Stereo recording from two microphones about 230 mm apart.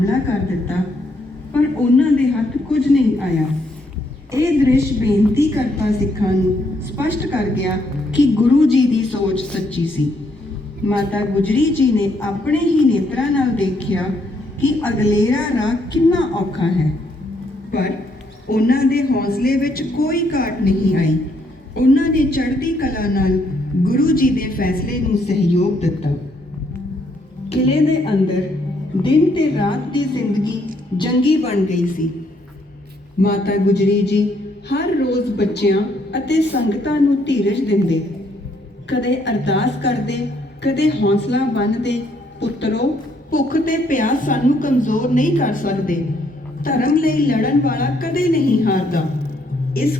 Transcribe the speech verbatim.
ਹਮਲਾ ਕਰ ਦਿੱਤਾ, ਪਰ ਉਹਨਾਂ ਦੇ ਹੱਥ ਕੁਝ ਨਹੀਂ ਆਇਆ। ਇਹ ਦ੍ਰਿਸ਼ ਬੇਨਤੀ ਕਰਤਾ ਸਿੱਖਾਂ ਨੂੰ ਸਪਸ਼ਟ ਕਰ ਗਿਆ ਕਿ ਗੁਰੂ ਜੀ ਦੀ ਸੋਚ ਸੱਚੀ ਸੀ। ਮਾਤਾ ਗੁਜਰੀ ਜੀ ਨੇ ਆਪਣੇ ਹੀ ਨੇਤਰਾਂ ਨਾਲ ਦੇਖਿਆ ਕਿ ਅਗਲੇਰਾ ਰਾਹ ਕਿੰਨਾ ਔਖਾ ਹੈ, ਪਰ ਉਹਨਾਂ ਦੇ ਹੌਸਲੇ ਵਿੱਚ ਕੋਈ ਘਾਟ ਨਹੀਂ ਆਈ। ਉਹਨਾਂ ਨੇ ਚੜ੍ਹਦੀ ਕਲਾ ਨਾਲ ਗੁਰੂ ਜੀ ਦੇ ਫੈਸਲੇ ਨੂੰ ਸਹਿਯੋਗ ਦਿੱਤਾ। ਕਿਲੇ ਦੇ ਅੰਦਰ ਦਿਨ ਤੇ ਰਾਤ ਦੀ ਜ਼ਿੰਦਗੀ ਜੰਗੀ ਬਣ ਗਈ ਸੀ। ਮਾਤਾ ਗੁਜਰੀ ਜੀ ਹਰ ਰੋਜ਼ ਬੱਚਿਆਂ ਅਤੇ ਸੰਗਤਾਂ ਨੂੰ ਧੀਰਜ ਦਿੰਦੇ, ਕਦੇ ਅਰਦਾਸ ਕਰਦੇ, ਕਦੇ ਹੌਸਲਾ ਬੰਨ੍ਹਦੇ, ਪੁੱਤਰੋ ਭੁੱਖ ਤੇ ਪਿਆਸ ਸਾਨੂੰ ਕਮਜ਼ੋਰ ਨਹੀਂ ਕਰ ਸਕਦੇ, ਧਰਮ ਲਈ ਲੜਨ ਵਾਲਾ ਕਦੇ ਨਹੀਂ ਹਾਰਦਾ। ਇਸ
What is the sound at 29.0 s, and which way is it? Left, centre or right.
A woman's voice, left.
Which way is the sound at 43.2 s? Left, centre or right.
Left.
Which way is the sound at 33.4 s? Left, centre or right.
Left.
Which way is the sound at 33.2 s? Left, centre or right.
Left.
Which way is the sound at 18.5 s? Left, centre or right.
Left.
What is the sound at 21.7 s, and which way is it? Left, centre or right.
A man's voice, left.